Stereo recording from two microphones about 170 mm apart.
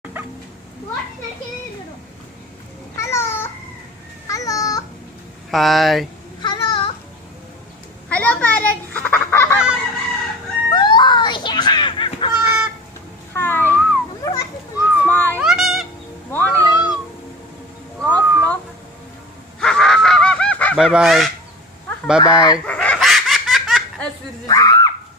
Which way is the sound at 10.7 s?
25° left (ahead or behind).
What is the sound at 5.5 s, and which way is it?
Speech, centre (ahead or behind).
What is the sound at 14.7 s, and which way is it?
Children playing, 10° right (ahead or behind).